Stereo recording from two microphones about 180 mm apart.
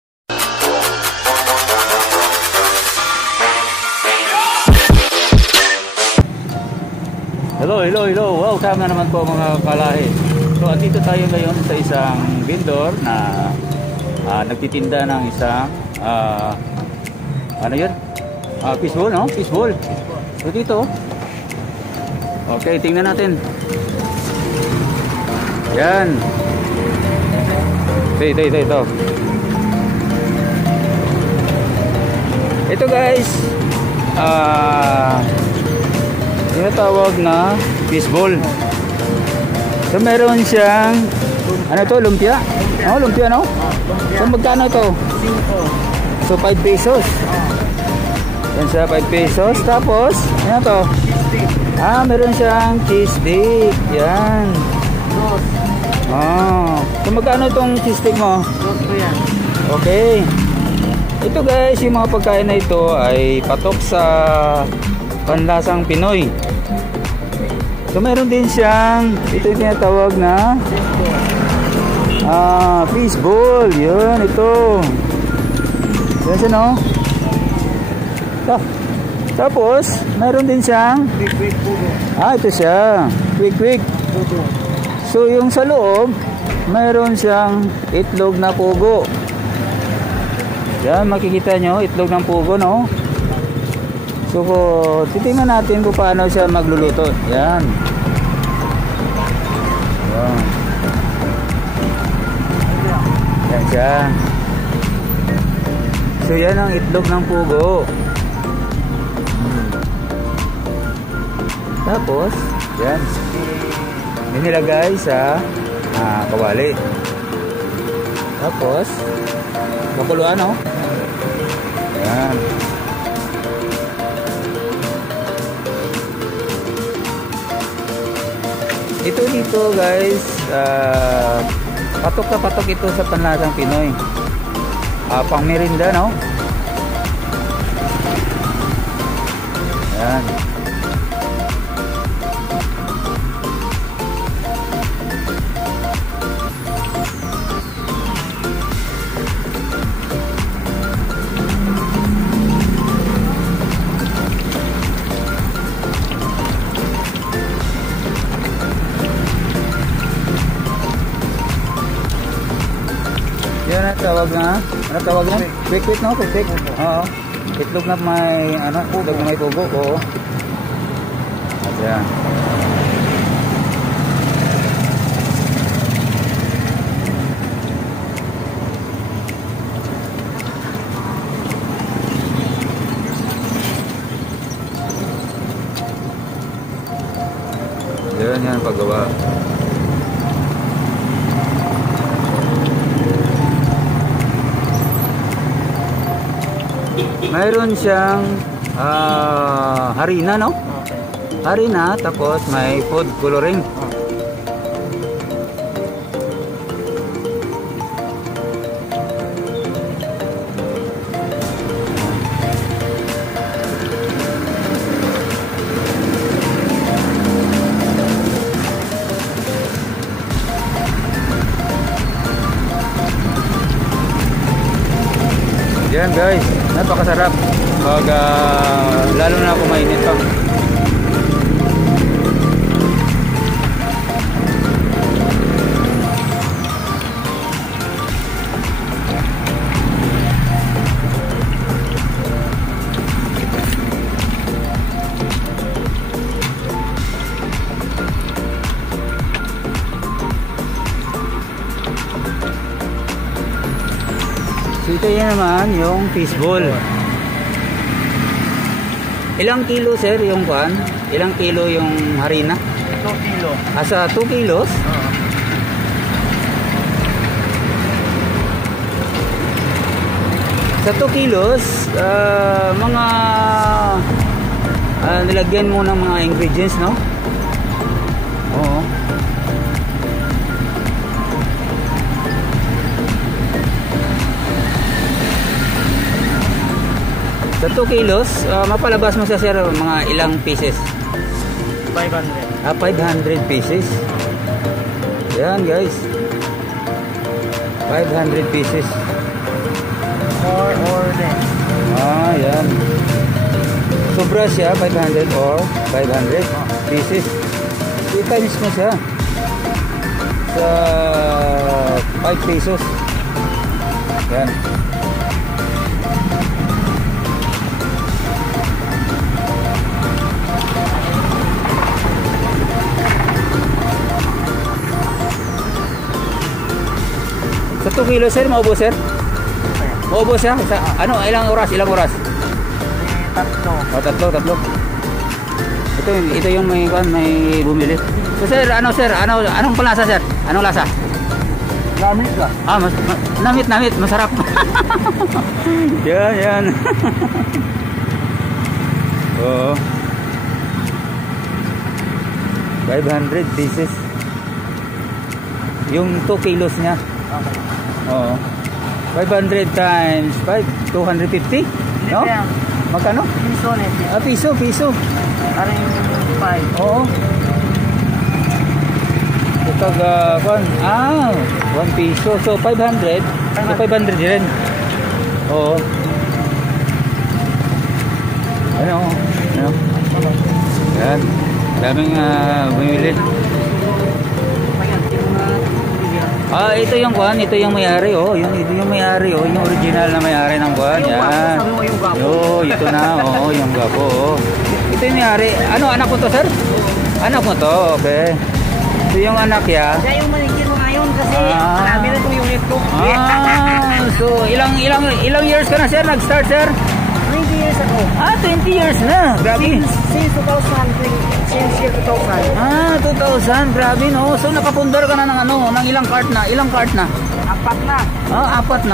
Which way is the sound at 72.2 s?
15° right (ahead or behind).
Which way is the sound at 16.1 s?
5° left (ahead or behind).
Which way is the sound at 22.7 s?
65° left (ahead or behind).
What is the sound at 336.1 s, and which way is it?
Speech, centre (ahead or behind).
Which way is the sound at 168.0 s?
15° right (ahead or behind).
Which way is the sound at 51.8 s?
5° right (ahead or behind).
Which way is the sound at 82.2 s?
20° right (ahead or behind).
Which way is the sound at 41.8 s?
20° right (ahead or behind).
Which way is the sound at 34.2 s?
Centre (ahead or behind).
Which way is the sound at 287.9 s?
10° right (ahead or behind).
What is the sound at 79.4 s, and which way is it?
Speech, 15° right (ahead or behind).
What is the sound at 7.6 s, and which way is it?
Speech, 15° left (ahead or behind).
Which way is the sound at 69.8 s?
15° right (ahead or behind).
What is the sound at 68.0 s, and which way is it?
Speech, centre (ahead or behind).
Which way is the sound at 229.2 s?
Centre (ahead or behind).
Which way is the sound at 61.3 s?
Centre (ahead or behind).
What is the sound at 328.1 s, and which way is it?
Speech, 5° left (ahead or behind).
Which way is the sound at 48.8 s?
5° right (ahead or behind).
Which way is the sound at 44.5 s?
25° right (ahead or behind).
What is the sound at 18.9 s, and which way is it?
Speech, 5° left (ahead or behind).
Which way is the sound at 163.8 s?
20° right (ahead or behind).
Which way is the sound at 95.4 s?
20° right (ahead or behind).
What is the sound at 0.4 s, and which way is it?
Music, centre (ahead or behind).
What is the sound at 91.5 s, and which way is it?
Speech, 5° right (ahead or behind).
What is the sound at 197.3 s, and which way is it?
Speech, 5° right (ahead or behind).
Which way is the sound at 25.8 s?
Centre (ahead or behind).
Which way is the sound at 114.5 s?
15° right (ahead or behind).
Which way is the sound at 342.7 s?
Centre (ahead or behind).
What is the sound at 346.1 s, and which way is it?
Speech, 5° right (ahead or behind).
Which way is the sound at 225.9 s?
5° right (ahead or behind).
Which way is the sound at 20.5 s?
10° left (ahead or behind).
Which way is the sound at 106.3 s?
15° right (ahead or behind).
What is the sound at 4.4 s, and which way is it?
Music, centre (ahead or behind).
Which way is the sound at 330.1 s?
Centre (ahead or behind).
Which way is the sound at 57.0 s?
Centre (ahead or behind).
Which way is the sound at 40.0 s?
Centre (ahead or behind).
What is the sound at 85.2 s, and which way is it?
Speech, 20° right (ahead or behind).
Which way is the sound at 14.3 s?
15° left (ahead or behind).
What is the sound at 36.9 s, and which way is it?
Speech, centre (ahead or behind).